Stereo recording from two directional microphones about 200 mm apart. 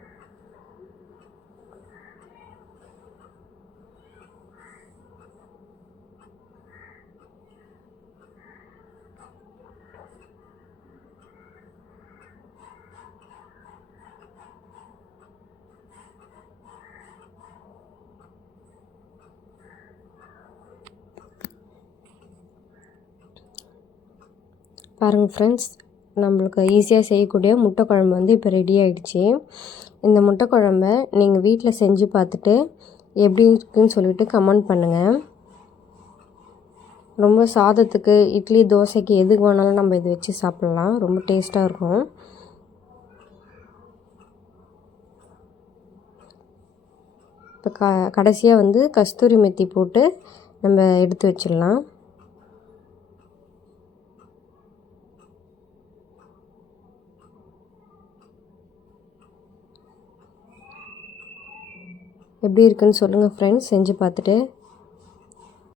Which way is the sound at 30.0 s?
10° left (ahead or behind).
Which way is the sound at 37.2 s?
10° left (ahead or behind).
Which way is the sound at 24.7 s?
20° left (ahead or behind).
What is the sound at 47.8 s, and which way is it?
Speech, 15° left (ahead or behind).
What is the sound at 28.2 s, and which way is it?
Speech, 15° left (ahead or behind).